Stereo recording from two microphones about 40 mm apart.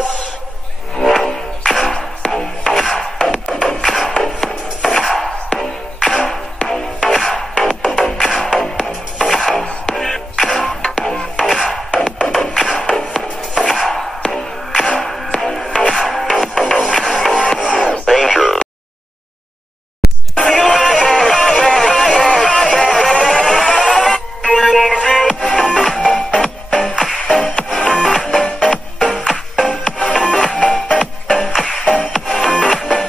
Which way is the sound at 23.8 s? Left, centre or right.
Centre.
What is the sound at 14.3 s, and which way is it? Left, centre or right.
Music, centre.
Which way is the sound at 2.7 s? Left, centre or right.
Centre.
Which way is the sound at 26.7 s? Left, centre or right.
Left.